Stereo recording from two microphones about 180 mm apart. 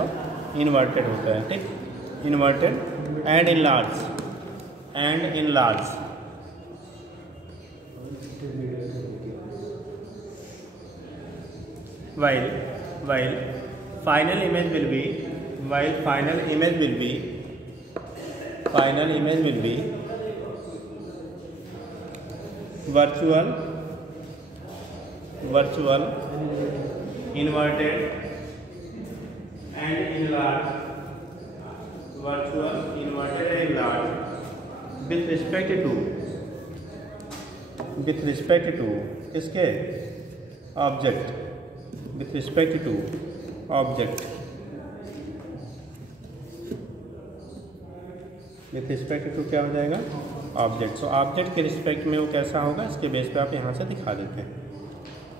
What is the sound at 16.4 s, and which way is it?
A man's voice, 20° right (ahead or behind).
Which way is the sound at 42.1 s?
30° right (ahead or behind).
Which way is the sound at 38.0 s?
25° right (ahead or behind).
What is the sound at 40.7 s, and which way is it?
A man's voice, 25° right (ahead or behind).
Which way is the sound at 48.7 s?
45° right (ahead or behind).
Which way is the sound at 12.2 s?
10° right (ahead or behind).